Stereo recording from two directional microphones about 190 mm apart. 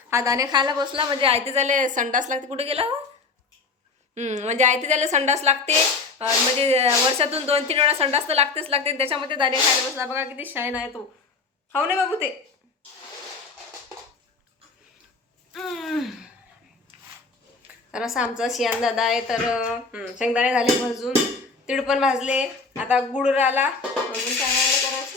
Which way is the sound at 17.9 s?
5° right (ahead or behind).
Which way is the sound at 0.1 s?
15° right (ahead or behind).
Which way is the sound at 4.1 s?
35° right (ahead or behind).